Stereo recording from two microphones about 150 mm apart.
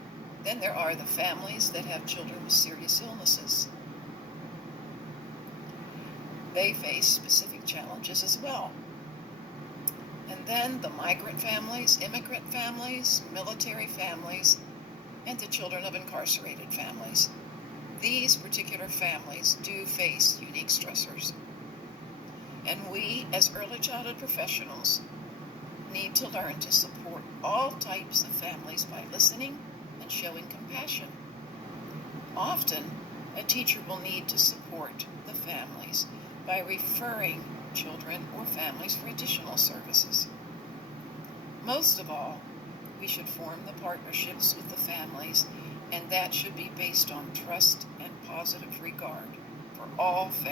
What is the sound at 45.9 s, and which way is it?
Speech, 30° left (ahead or behind).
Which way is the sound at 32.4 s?
30° left (ahead or behind).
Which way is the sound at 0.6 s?
25° left (ahead or behind).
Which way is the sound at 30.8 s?
30° left (ahead or behind).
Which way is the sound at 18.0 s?
25° left (ahead or behind).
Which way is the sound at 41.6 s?
25° left (ahead or behind).